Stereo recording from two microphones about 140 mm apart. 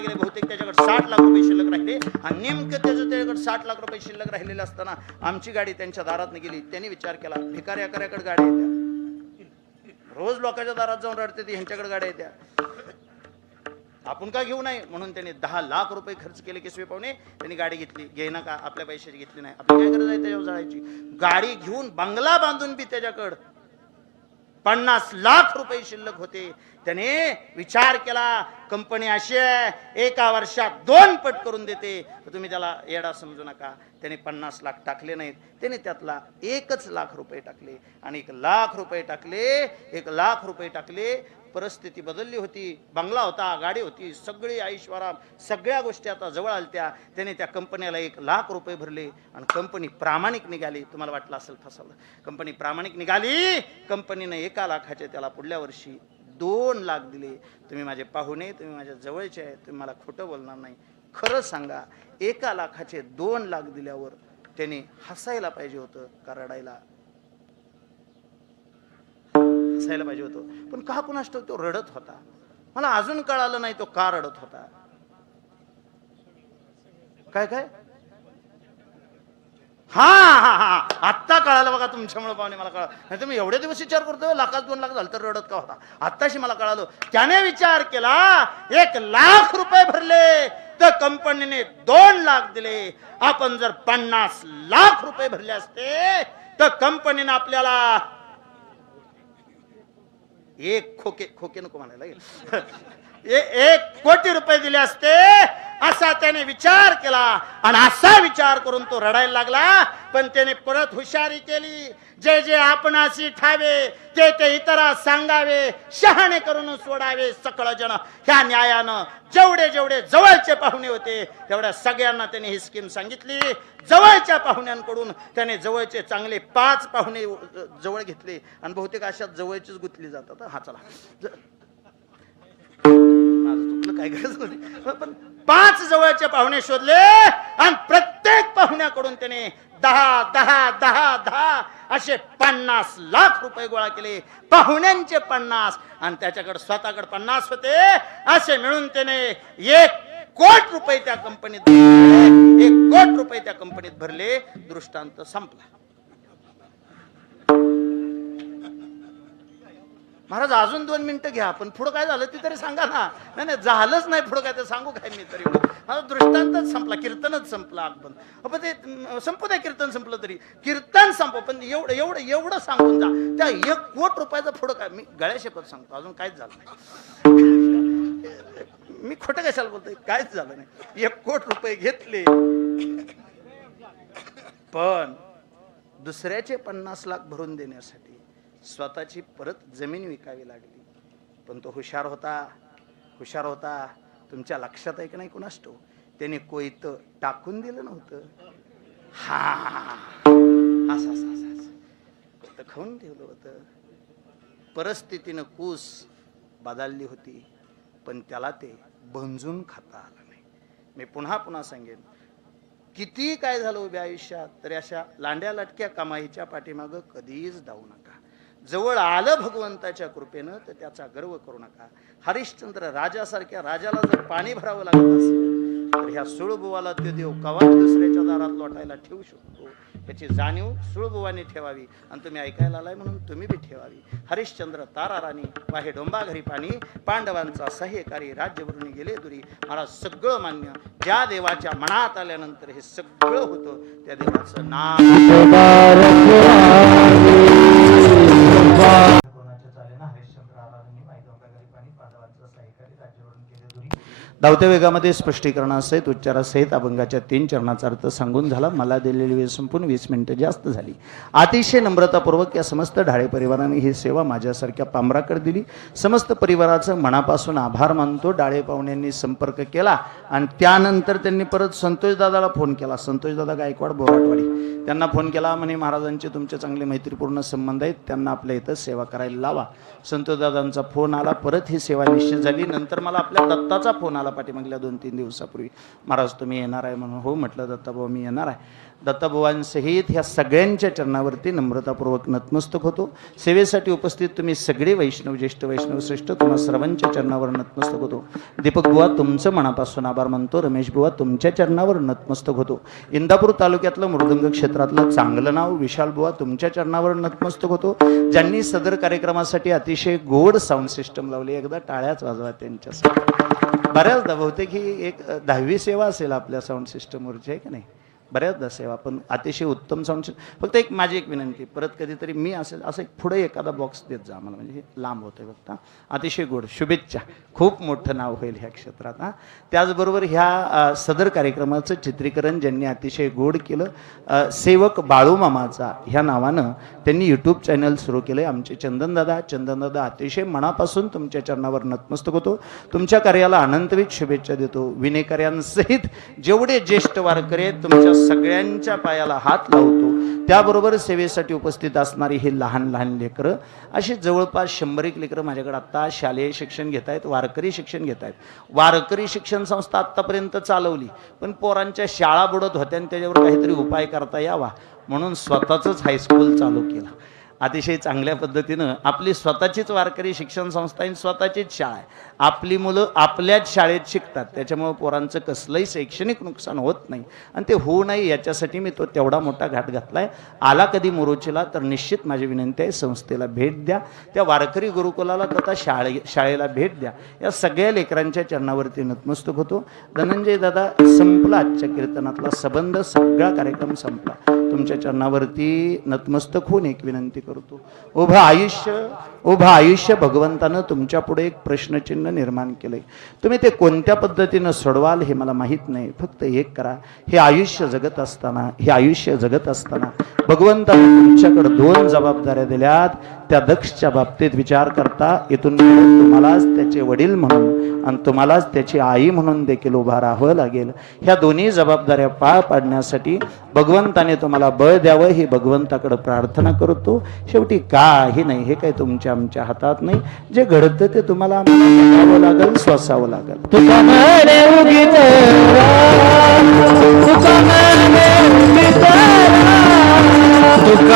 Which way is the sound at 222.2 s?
10° right (ahead or behind).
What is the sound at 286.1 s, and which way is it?
Speech, 15° right (ahead or behind).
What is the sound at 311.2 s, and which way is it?
Music, 20° right (ahead or behind).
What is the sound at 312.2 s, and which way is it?
Speech, 25° right (ahead or behind).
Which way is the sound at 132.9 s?
25° right (ahead or behind).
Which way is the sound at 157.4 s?
25° right (ahead or behind).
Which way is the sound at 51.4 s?
30° right (ahead or behind).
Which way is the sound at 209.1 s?
30° right (ahead or behind).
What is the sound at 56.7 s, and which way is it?
A man's voice, 15° right (ahead or behind).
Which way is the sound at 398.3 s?
15° right (ahead or behind).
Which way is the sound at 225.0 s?
30° right (ahead or behind).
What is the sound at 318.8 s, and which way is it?
A man's voice, 30° right (ahead or behind).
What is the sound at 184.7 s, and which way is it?
Speech, 15° right (ahead or behind).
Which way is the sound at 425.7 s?
20° right (ahead or behind).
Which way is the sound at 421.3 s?
15° right (ahead or behind).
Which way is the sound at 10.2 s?
15° right (ahead or behind).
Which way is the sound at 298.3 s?
15° right (ahead or behind).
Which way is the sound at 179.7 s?
15° right (ahead or behind).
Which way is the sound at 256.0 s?
20° right (ahead or behind).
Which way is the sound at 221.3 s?
35° right (ahead or behind).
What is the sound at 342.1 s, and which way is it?
A man's voice, 10° right (ahead or behind).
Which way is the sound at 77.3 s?
15° right (ahead or behind).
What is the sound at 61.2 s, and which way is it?
A man's voice, 5° right (ahead or behind).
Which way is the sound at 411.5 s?
25° right (ahead or behind).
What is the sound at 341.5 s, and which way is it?
A man's voice, 25° right (ahead or behind).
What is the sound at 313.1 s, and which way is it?
Music, 20° right (ahead or behind).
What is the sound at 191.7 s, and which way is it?
A man's voice, 15° right (ahead or behind).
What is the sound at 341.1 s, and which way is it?
A man's voice, 10° right (ahead or behind).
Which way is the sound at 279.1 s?
15° right (ahead or behind).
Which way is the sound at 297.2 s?
25° right (ahead or behind).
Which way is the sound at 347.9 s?
25° right (ahead or behind).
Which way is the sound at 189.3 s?
25° right (ahead or behind).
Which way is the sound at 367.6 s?
10° right (ahead or behind).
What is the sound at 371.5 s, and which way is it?
A man's voice, 10° right (ahead or behind).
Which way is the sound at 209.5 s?
20° right (ahead or behind).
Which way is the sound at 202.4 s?
20° right (ahead or behind).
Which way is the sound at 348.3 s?
15° right (ahead or behind).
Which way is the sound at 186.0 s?
10° right (ahead or behind).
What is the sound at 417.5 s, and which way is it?
Speech, 30° right (ahead or behind).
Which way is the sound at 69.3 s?
25° right (ahead or behind).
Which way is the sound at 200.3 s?
25° right (ahead or behind).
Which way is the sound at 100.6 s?
10° right (ahead or behind).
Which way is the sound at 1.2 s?
15° right (ahead or behind).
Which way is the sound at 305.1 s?
15° right (ahead or behind).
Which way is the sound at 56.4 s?
35° right (ahead or behind).